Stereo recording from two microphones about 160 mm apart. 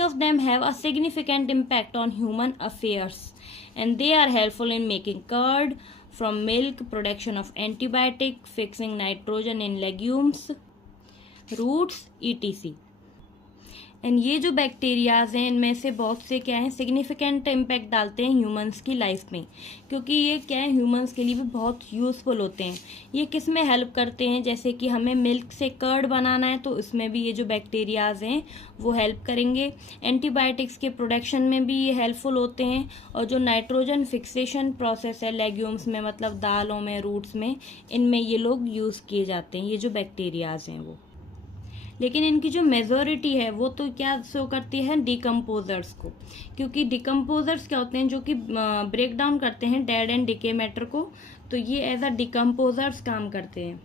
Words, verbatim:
of them have a significant impact on human affairs, and they are helpful in making curd from milk, production of antibiotic, fixing nitrogen in legumes, roots, et cetera. And ये जो bacterias हैं इनमें से बहुत से क्या हैं significant impact डालते हैं ह्यूमंस की लाइफ में, क्योंकि ये क्या है ह्यूमंस के लिए भी बहुत यूज़फुल होते हैं। ये किस में हेल्प करते हैं, जैसे कि हमें मिल्क से कर्ड बनाना है तो इसमें भी ये जो बैक्टीरियाज हैं वो हेल्प करेंगे। एंटीबायोटिक्स के प्रोडक्शन में भी ये हेल्पफुल होते हैं, और जो नाइट्रोजन फिक्सेशन प्रोसेस है लेग्यूम्स में, मतलब दालों में, रूट्स में, इनमें ये लोग यूज़ किए जाते हैं, ये जो बैक्टीरियाज हैं वो। लेकिन इनकी जो मेजॉरिटी है वो तो क्या शो करती है डिकम्पोजर्स को, क्योंकि डिकम्पोजर्स क्या होते हैं जो कि ब्रेक डाउन करते हैं डेड एंड डिके मैटर को, तो ये एज अ डिकम्पोजर्स काम करते हैं।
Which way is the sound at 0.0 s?
40° left (ahead or behind).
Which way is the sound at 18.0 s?
45° left (ahead or behind).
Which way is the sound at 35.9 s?
40° left (ahead or behind).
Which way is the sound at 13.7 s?
45° left (ahead or behind).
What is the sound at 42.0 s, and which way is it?
Speech, 45° left (ahead or behind).